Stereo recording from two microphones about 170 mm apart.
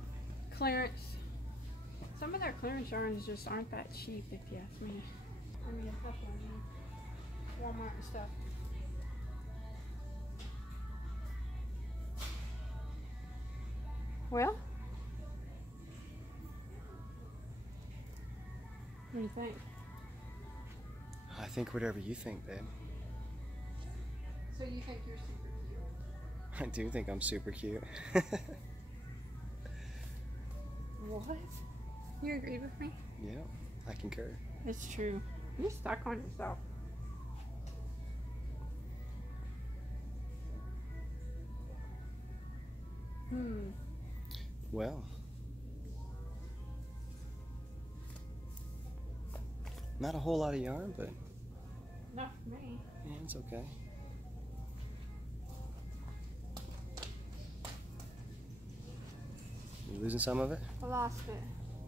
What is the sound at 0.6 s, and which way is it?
A woman's voice, 70° left (ahead or behind).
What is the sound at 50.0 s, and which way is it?
Speech, centre (ahead or behind).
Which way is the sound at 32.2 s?
65° right (ahead or behind).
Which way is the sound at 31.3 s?
45° right (ahead or behind).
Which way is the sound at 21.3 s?
Centre (ahead or behind).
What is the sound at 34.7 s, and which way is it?
A woman's voice, 50° right (ahead or behind).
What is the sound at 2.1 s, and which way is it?
A woman's voice, 60° left (ahead or behind).